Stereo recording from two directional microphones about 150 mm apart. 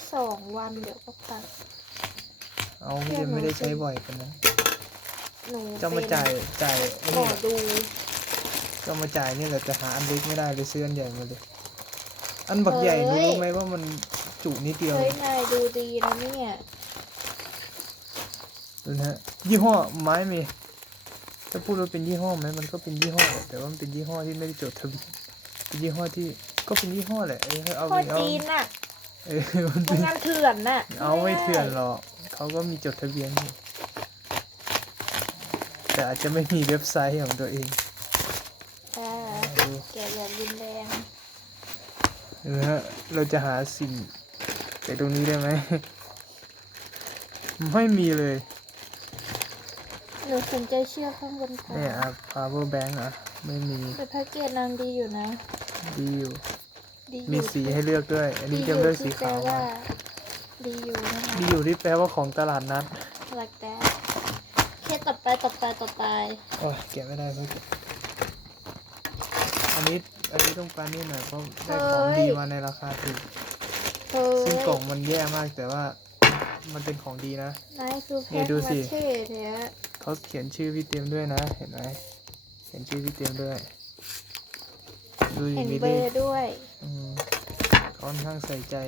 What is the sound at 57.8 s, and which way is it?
Speech, 20° right (ahead or behind).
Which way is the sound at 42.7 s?
20° right (ahead or behind).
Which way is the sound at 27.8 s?
15° right (ahead or behind).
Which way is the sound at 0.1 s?
20° right (ahead or behind).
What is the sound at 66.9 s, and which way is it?
Speech, 30° right (ahead or behind).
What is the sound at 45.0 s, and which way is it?
Speech, 10° right (ahead or behind).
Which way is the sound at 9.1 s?
20° right (ahead or behind).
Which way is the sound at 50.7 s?
25° right (ahead or behind).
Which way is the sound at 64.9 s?
30° right (ahead or behind).